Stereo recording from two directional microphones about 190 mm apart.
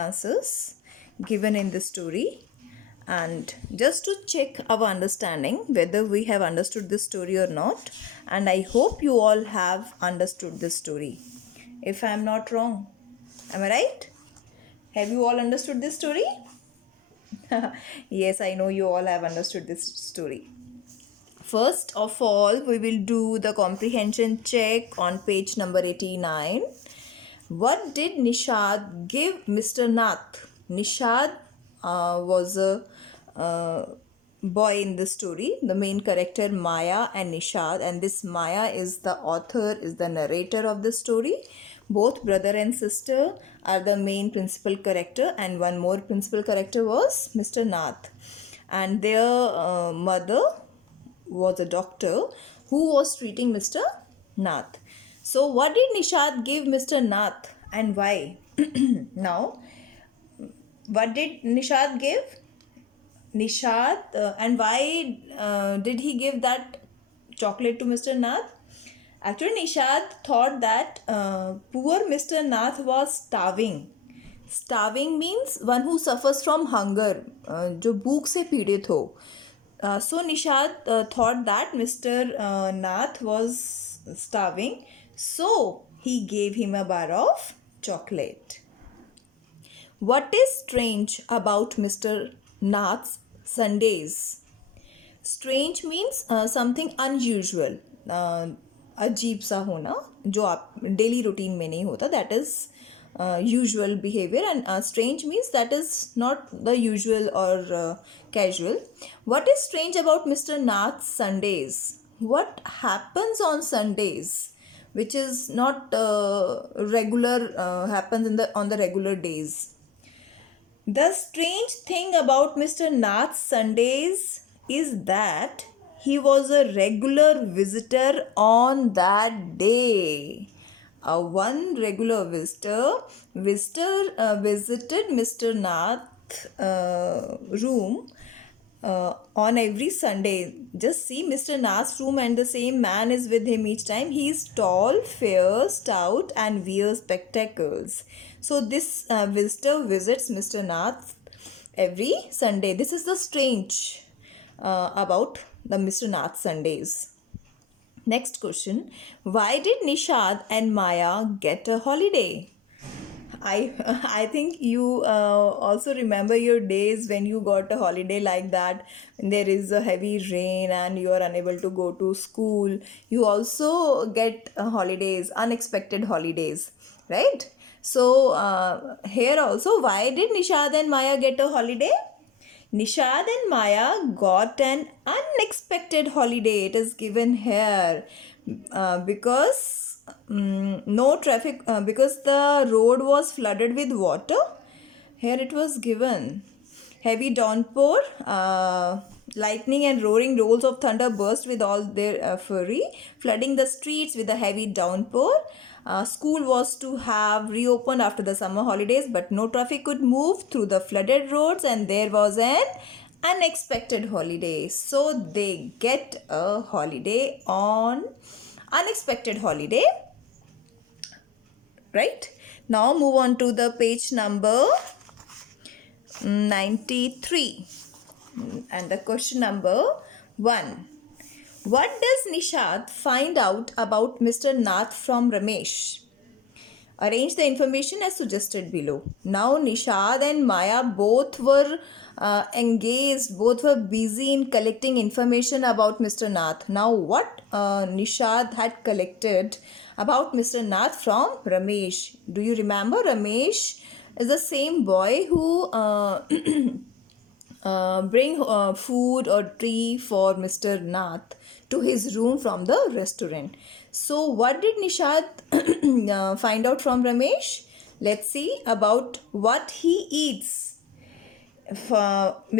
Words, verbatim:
answers given in the story, and just to check our understanding whether we have understood this story or not. And I hope you all have understood this story, if I am not wrong. Am I right? Have you all understood this story? Yes, I know you all have understood this story. First of all, we will do the comprehension check on page number eighty-nine. What did Nishad give Mister Nath? Nishad uh, was a uh, boy in the story, the main character Maya and Nishad, and this Maya is the author, is the narrator of the story. Both brother and sister are the main principal character, and one more principal character was Mister Nath, and their uh, mother was a doctor who was treating Mister Nath. So what did Nishad give Mister Nath and why? Now, what did Nishad give? Nishad uh, and why uh, did he give that chocolate to Mister Nath? Actually, Nishad thought that uh, poor Mister Nath was starving. Starving means one who suffers from hunger, uh, जो भूख से पीड़ित हो. Uh, so Nishad uh, thought that Mister Uh, Nath was starving, so he gave him a bar of chocolate. What is strange about Mister Nath's Sundays? Strange means uh, something unusual, uh, अजीब सा होना जो आप daily routine में नहीं होता. That is uh, usual behavior, and uh, strange means that is not the usual or uh, casual. What is strange about Mister Nath's Sundays? What happens on Sundays which is not uh, regular, uh, happens in the on the regular days? The strange thing about Mister Nath's Sundays is that he was a regular visitor on that day. A one regular visitor visitor uh, visited Mister Nath's uh, room uh, on every Sunday. Just see Mister Nath's room, and the same man is with him each time. He is tall, fair, stout, and wears spectacles. So this uh, visitor visits Mister Nath every Sunday. This is the strange uh, about the Mister Nath Sundays. Next question. Why did Nishad and Maya get a holiday? I I think you uh, also remember your days when you got a holiday like that. There is a heavy rain and you are unable to go to school. You also get uh, holidays, unexpected holidays, right? So uh, here also, why did Nishad and Maya get a holiday? Nishad and Maya got an unexpected holiday. It is given here uh, because um, no traffic, uh, because the road was flooded with water. Here it was given. Heavy downpour, uh, lightning and roaring rolls of thunder burst with all their uh, fury, flooding the streets with a heavy downpour. Uh, school was to have reopened after the summer holidays, but no traffic could move through the flooded roads, and there was an unexpected holiday. So they get a holiday on unexpected holiday, right? Now move on to the page number ninety-three, and the question number one. What does Nishad find out about Mister Nath from Ramesh? Arrange the information as suggested below. Now Nishad and Maya both were uh, engaged, both were busy in collecting information about Mister Nath. Now what uh, Nishad had collected about Mister Nath from Ramesh? Do you remember? Ramesh is the same boy who uh, uh, bring uh, food or tea for Mister Nath to his room from the restaurant. So what did Nishad uh, find out from Ramesh? Let's see about what he eats. For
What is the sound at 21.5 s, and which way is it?
Speech, 30° left (ahead or behind).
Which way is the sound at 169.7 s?
35° left (ahead or behind).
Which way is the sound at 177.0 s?
15° left (ahead or behind).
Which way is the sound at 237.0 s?
25° left (ahead or behind).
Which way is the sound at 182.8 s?
35° left (ahead or behind).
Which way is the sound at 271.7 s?
45° left (ahead or behind).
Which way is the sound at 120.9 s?
35° left (ahead or behind).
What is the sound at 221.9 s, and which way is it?
A woman's voice, 40° left (ahead or behind).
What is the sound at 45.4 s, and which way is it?
Speech, 35° left (ahead or behind).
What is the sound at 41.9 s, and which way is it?
Speech, 40° left (ahead or behind).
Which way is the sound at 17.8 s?
40° left (ahead or behind).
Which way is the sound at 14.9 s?
55° left (ahead or behind).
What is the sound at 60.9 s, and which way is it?
Speech, 45° left (ahead or behind).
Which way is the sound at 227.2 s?
55° left (ahead or behind).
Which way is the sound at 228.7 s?
40° left (ahead or behind).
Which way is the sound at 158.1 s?
35° left (ahead or behind).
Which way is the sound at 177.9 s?
25° left (ahead or behind).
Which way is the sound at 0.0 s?
40° left (ahead or behind).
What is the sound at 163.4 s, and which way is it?
A woman's voice, 35° left (ahead or behind).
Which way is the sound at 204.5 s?
25° left (ahead or behind).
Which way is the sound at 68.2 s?
35° left (ahead or behind).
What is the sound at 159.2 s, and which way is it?
A woman's voice, 30° left (ahead or behind).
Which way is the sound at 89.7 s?
30° left (ahead or behind).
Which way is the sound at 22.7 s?
45° left (ahead or behind).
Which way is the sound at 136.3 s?
45° left (ahead or behind).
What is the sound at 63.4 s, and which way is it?
A woman's voice, 45° left (ahead or behind).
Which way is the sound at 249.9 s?
30° left (ahead or behind).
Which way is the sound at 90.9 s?
30° left (ahead or behind).